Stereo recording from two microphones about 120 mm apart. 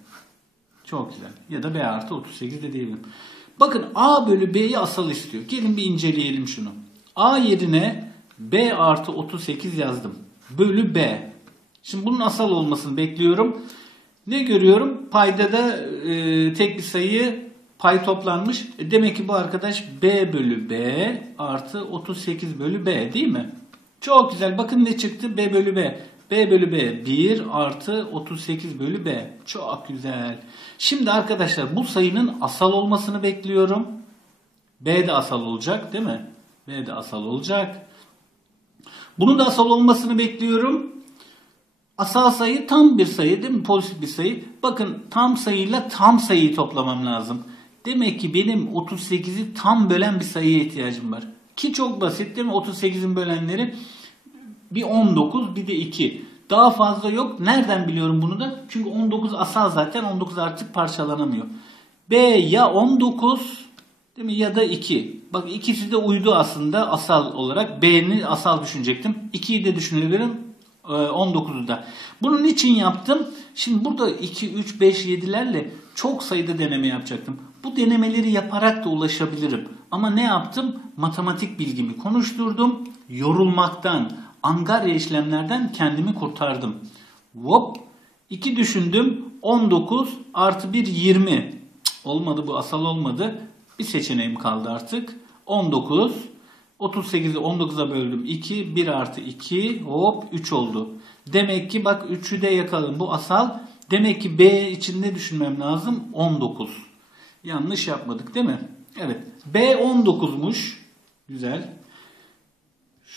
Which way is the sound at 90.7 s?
35° right (ahead or behind).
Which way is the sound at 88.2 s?
35° right (ahead or behind).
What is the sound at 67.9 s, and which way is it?
A man's voice, 35° right (ahead or behind).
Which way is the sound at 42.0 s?
30° right (ahead or behind).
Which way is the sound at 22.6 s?
40° right (ahead or behind).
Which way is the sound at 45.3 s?
35° right (ahead or behind).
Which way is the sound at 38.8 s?
40° right (ahead or behind).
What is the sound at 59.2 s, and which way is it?
Speech, 40° right (ahead or behind).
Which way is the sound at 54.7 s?
50° right (ahead or behind).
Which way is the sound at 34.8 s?
40° right (ahead or behind).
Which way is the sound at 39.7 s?
30° right (ahead or behind).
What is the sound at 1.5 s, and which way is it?
A man's voice, 35° right (ahead or behind).